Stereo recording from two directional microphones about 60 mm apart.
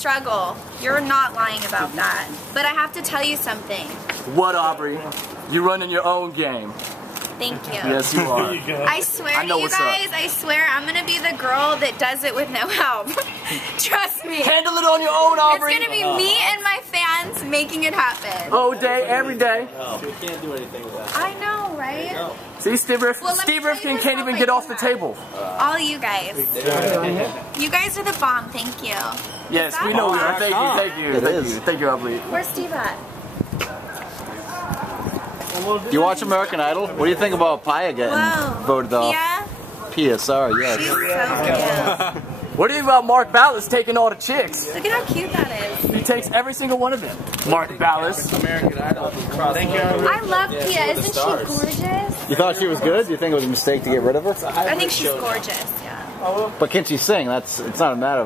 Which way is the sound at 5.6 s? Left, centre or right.
Right.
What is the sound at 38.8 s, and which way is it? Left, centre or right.
Speech, centre.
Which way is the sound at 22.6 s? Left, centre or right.
Right.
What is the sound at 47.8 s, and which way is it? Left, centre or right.
A man's voice, right.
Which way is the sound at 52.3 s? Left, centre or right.
Left.